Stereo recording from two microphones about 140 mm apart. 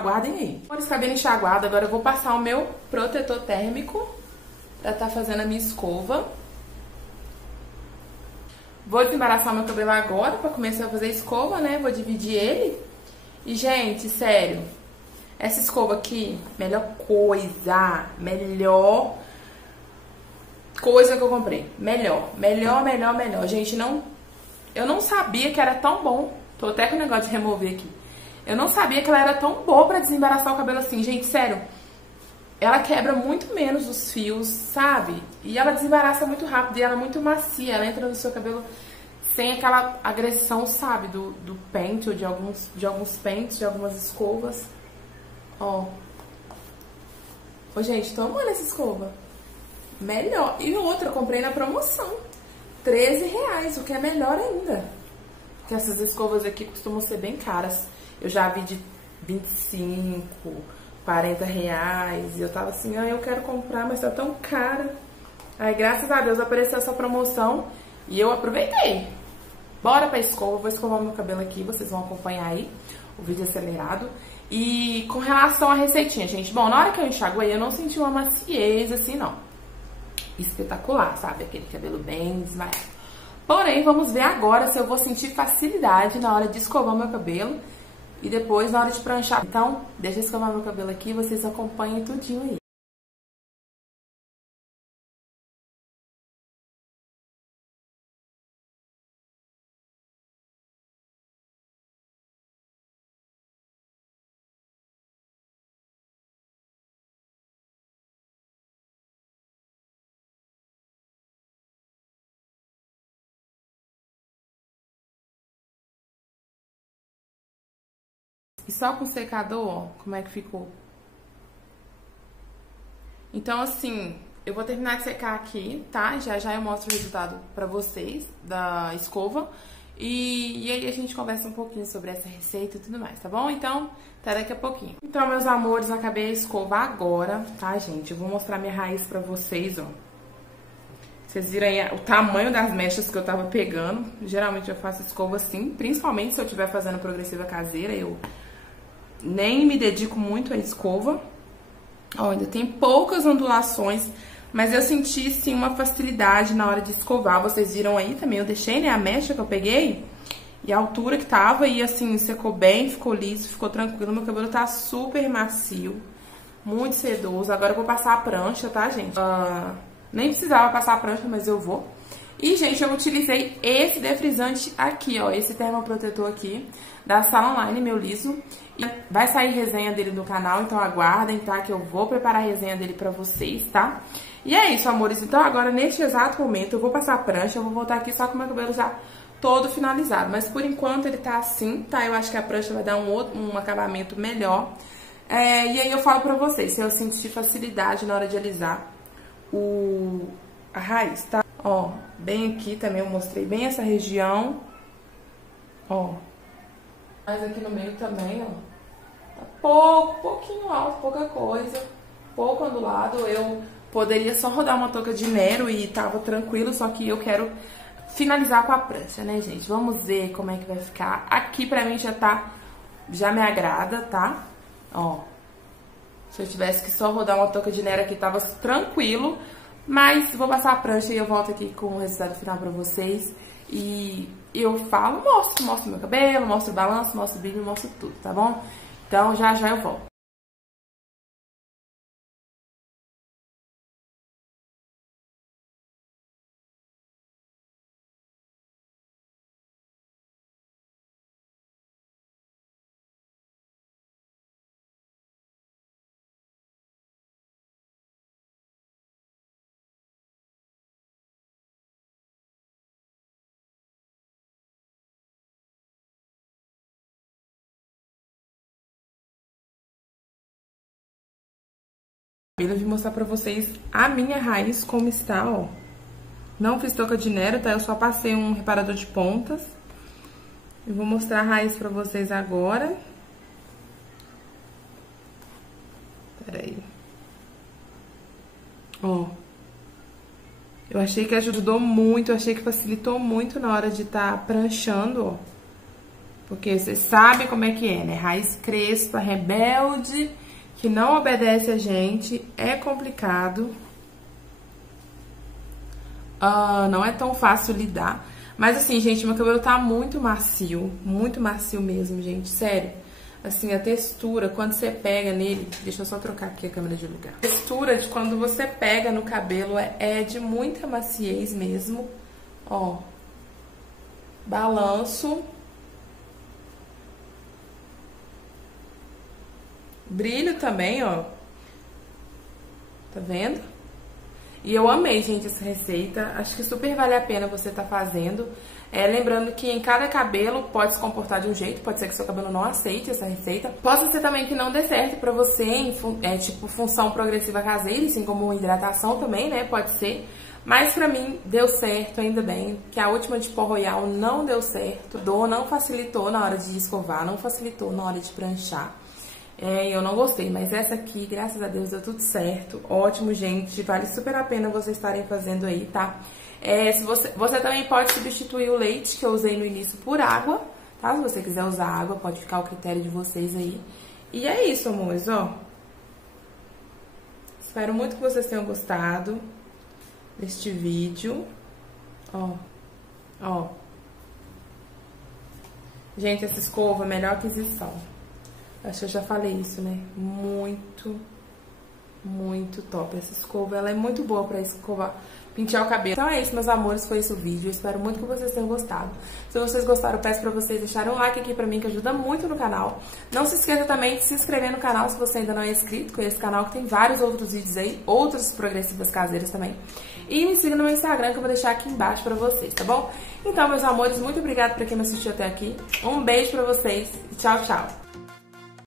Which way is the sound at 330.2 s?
Centre (ahead or behind).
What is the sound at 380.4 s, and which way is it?
A woman's voice, 5° left (ahead or behind).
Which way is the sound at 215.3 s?
Centre (ahead or behind).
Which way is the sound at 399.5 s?
20° left (ahead or behind).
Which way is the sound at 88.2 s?
15° left (ahead or behind).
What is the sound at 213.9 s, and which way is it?
A woman's voice, 15° left (ahead or behind).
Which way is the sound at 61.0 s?
10° left (ahead or behind).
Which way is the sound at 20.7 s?
Centre (ahead or behind).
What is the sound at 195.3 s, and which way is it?
Speech, 20° left (ahead or behind).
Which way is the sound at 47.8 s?
25° left (ahead or behind).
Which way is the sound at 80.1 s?
10° left (ahead or behind).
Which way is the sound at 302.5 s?
10° left (ahead or behind).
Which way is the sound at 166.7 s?
10° left (ahead or behind).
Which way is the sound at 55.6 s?
15° left (ahead or behind).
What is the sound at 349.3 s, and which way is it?
A woman's voice, 15° left (ahead or behind).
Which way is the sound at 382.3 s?
5° left (ahead or behind).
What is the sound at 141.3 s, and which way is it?
A woman's voice, 10° left (ahead or behind).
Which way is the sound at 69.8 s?
10° left (ahead or behind).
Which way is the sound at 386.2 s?
10° left (ahead or behind).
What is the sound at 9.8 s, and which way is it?
A woman's voice, centre (ahead or behind).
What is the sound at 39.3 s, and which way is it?
A woman's voice, 10° left (ahead or behind).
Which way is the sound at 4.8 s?
Centre (ahead or behind).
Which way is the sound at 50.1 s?
20° left (ahead or behind).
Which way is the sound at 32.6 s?
5° left (ahead or behind).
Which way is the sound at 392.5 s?
10° left (ahead or behind).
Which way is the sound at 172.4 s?
20° left (ahead or behind).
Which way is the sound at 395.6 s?
10° left (ahead or behind).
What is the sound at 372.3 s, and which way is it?
Speech, 15° left (ahead or behind).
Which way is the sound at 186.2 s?
15° left (ahead or behind).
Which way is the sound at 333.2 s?
5° left (ahead or behind).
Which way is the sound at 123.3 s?
Centre (ahead or behind).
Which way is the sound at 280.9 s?
5° left (ahead or behind).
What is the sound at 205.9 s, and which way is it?
Speech, 5° right (ahead or behind).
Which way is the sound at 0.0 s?
10° left (ahead or behind).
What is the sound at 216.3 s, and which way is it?
A woman's voice, 15° left (ahead or behind).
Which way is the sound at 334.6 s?
10° left (ahead or behind).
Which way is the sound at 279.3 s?
5° left (ahead or behind).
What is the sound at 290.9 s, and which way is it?
Speech, 5° left (ahead or behind).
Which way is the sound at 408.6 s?
15° left (ahead or behind).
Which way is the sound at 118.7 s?
15° right (ahead or behind).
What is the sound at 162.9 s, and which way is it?
A woman's voice, 5° left (ahead or behind).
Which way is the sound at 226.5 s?
5° left (ahead or behind).